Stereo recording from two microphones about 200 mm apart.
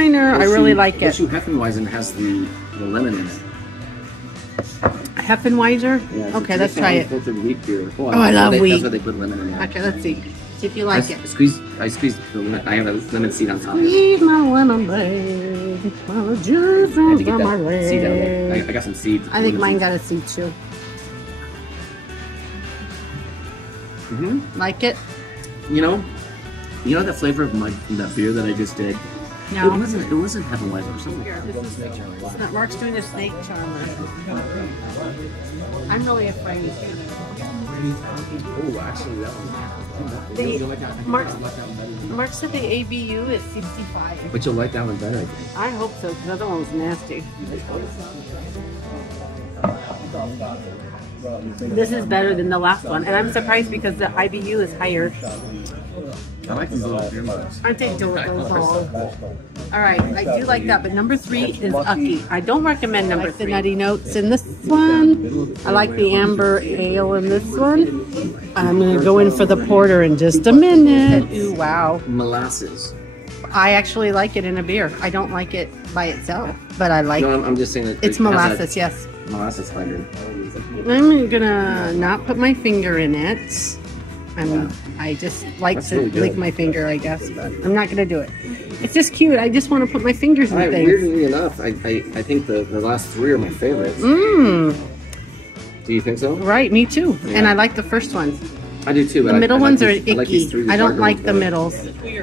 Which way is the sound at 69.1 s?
Centre (ahead or behind).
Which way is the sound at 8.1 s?
5° right (ahead or behind).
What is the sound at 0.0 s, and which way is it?
Speech, 10° right (ahead or behind).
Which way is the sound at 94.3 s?
5° right (ahead or behind).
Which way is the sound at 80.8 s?
15° right (ahead or behind).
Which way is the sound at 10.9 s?
5° right (ahead or behind).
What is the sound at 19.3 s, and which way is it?
Speech, 15° right (ahead or behind).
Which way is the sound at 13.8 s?
20° right (ahead or behind).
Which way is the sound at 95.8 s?
10° right (ahead or behind).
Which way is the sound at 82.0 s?
5° right (ahead or behind).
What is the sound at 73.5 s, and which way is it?
Speech, 10° right (ahead or behind).